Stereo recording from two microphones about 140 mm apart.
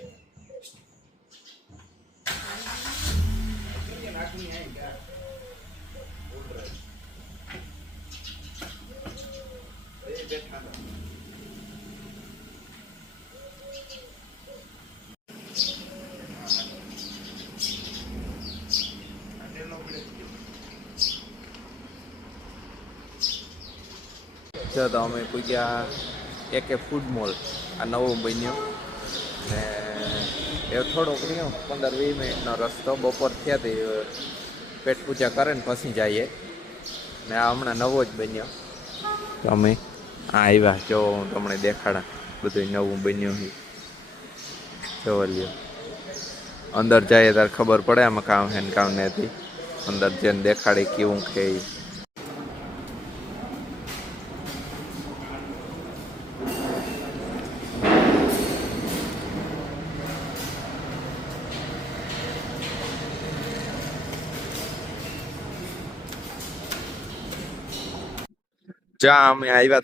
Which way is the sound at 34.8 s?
10° left (ahead or behind).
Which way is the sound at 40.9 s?
10° left (ahead or behind).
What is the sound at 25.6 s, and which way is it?
A man's voice, 10° left (ahead or behind).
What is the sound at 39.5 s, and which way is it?
Speech, 60° left (ahead or behind).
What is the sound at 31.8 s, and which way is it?
Speech, 5° left (ahead or behind).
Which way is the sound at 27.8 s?
10° left (ahead or behind).